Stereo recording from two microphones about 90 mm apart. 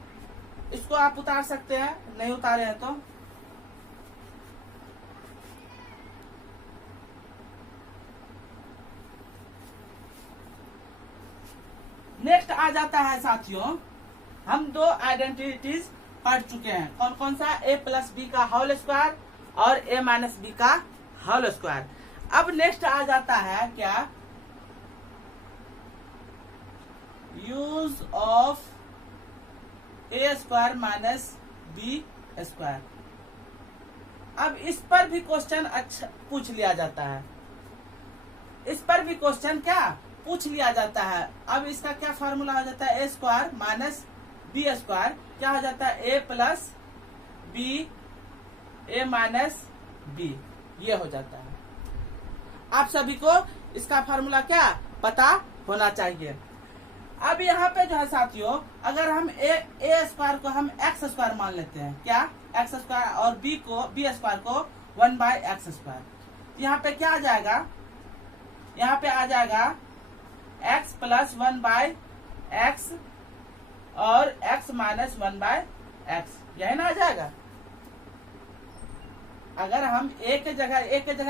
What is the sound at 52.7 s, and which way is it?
A woman's voice, 60° right (ahead or behind).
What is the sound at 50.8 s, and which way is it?
A man's voice, 45° right (ahead or behind).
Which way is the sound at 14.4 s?
20° right (ahead or behind).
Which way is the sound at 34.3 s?
25° right (ahead or behind).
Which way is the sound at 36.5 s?
50° right (ahead or behind).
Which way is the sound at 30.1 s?
35° right (ahead or behind).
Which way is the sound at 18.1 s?
25° right (ahead or behind).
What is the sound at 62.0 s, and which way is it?
Speech, 35° right (ahead or behind).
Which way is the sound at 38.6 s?
25° right (ahead or behind).